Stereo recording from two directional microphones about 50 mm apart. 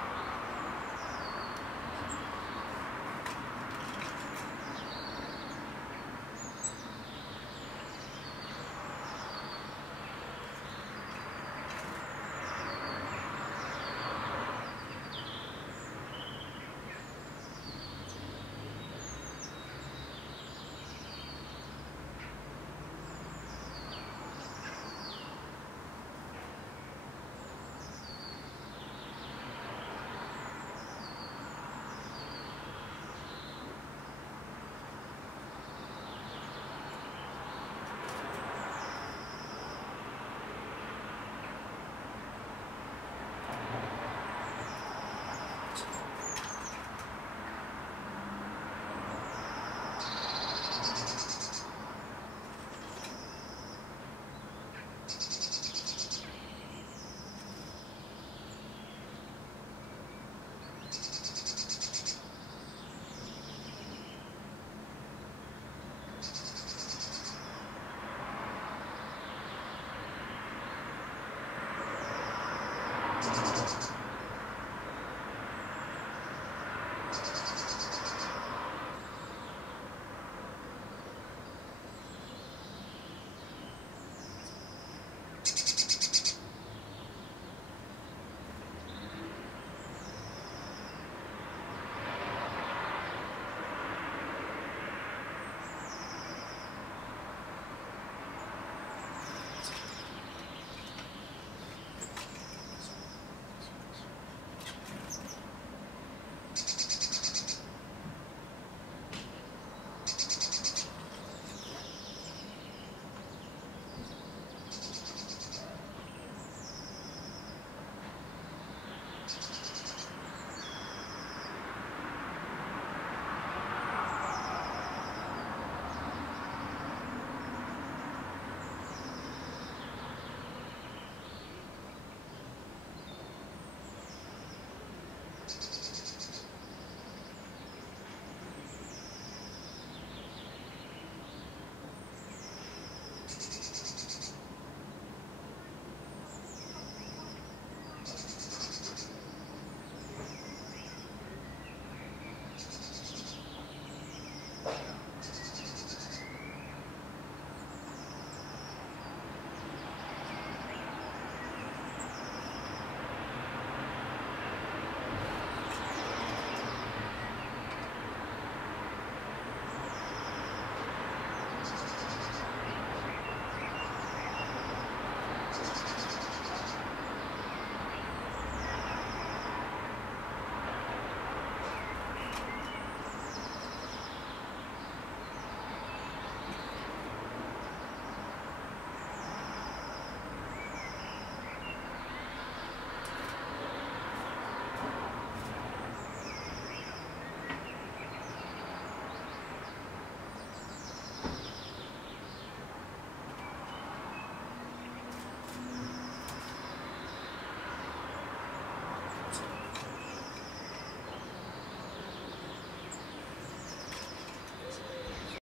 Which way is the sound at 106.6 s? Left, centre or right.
Centre.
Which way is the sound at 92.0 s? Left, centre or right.
Centre.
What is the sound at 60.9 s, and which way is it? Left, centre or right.
Bird, centre.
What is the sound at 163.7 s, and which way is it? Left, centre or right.
Vehicle, right.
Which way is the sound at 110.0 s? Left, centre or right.
Centre.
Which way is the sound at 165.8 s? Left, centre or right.
Centre.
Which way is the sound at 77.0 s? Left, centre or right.
Centre.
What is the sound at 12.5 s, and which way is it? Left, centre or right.
Vehicle, centre.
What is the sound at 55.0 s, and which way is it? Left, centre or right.
Frog, centre.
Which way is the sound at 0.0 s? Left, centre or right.
Centre.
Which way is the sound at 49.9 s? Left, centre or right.
Centre.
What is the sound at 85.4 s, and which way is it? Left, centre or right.
Bird, centre.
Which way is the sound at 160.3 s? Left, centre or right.
Centre.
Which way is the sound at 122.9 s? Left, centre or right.
Centre.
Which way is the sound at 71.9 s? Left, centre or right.
Centre.